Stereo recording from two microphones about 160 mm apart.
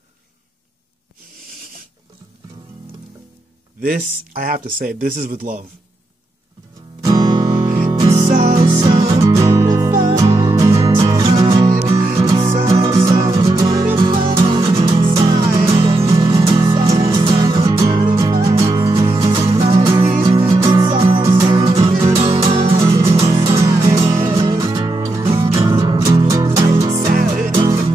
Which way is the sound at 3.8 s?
65° right (ahead or behind).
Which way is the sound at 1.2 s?
65° right (ahead or behind).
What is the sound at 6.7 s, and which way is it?
Music, 25° right (ahead or behind).